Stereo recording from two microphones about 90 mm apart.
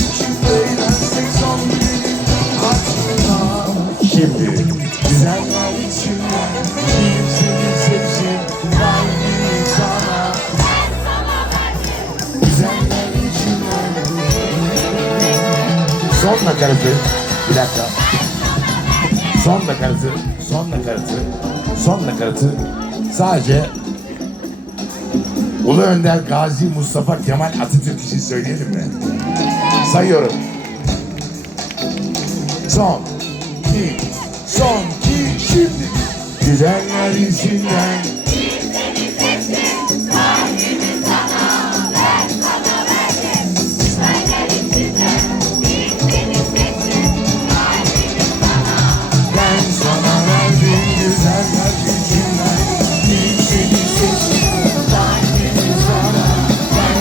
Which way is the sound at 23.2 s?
10° left (ahead or behind).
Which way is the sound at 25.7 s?
15° left (ahead or behind).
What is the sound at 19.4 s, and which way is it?
Speech, 20° left (ahead or behind).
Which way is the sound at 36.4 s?
25° left (ahead or behind).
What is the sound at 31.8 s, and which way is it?
Music, 25° left (ahead or behind).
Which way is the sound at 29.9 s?
25° left (ahead or behind).